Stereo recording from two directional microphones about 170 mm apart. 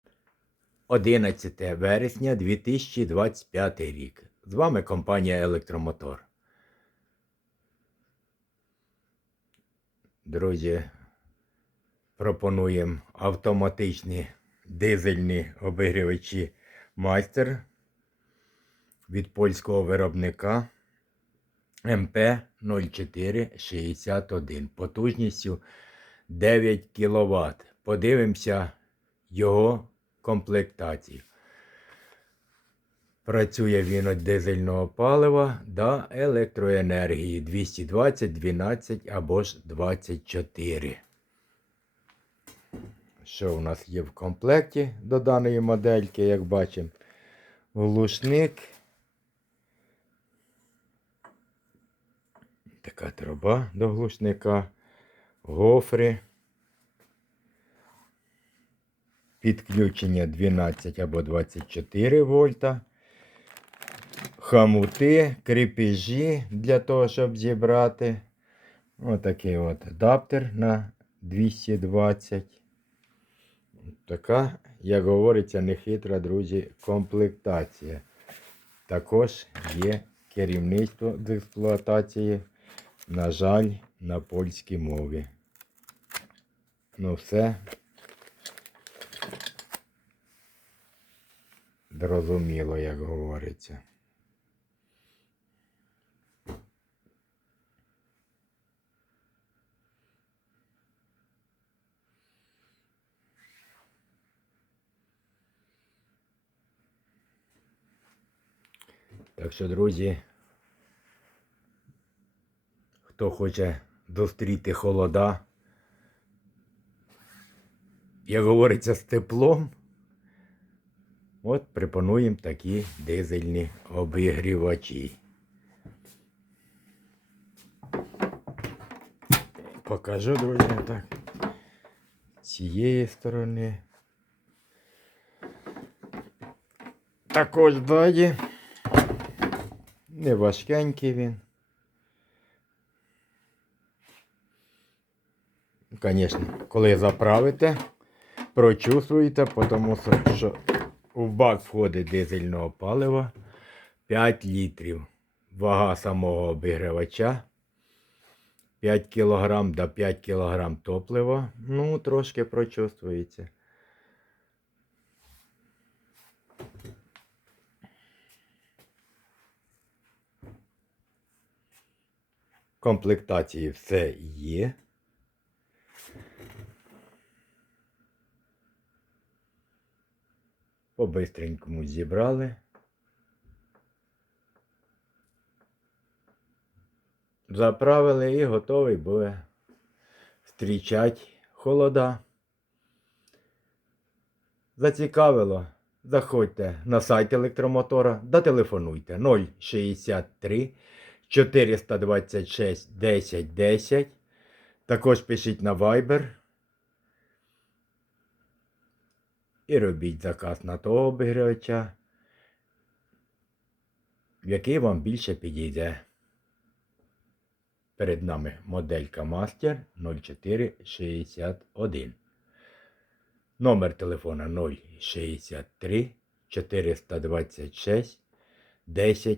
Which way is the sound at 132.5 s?
5° left (ahead or behind).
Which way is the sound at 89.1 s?
5° left (ahead or behind).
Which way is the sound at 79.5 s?
10° left (ahead or behind).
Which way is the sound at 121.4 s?
Centre (ahead or behind).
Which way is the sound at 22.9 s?
Centre (ahead or behind).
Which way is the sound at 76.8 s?
Centre (ahead or behind).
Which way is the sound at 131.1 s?
5° left (ahead or behind).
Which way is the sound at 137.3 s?
5° left (ahead or behind).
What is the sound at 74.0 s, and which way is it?
Speech, centre (ahead or behind).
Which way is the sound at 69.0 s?
5° right (ahead or behind).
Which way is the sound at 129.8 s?
5° left (ahead or behind).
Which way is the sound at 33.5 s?
Centre (ahead or behind).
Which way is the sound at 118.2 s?
Centre (ahead or behind).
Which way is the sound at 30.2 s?
Centre (ahead or behind).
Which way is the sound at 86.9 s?
Centre (ahead or behind).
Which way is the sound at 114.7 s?
Centre (ahead or behind).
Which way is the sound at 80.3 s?
5° right (ahead or behind).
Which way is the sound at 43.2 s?
Centre (ahead or behind).